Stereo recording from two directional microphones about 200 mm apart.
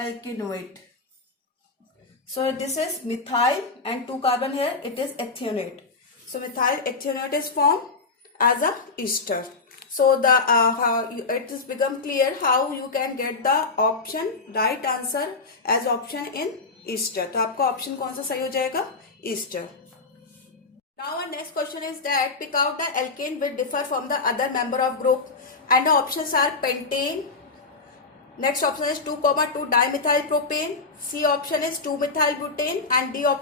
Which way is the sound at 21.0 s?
50° left (ahead or behind).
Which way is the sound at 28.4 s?
45° left (ahead or behind).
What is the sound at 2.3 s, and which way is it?
A woman's voice, 30° left (ahead or behind).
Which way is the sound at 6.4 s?
45° left (ahead or behind).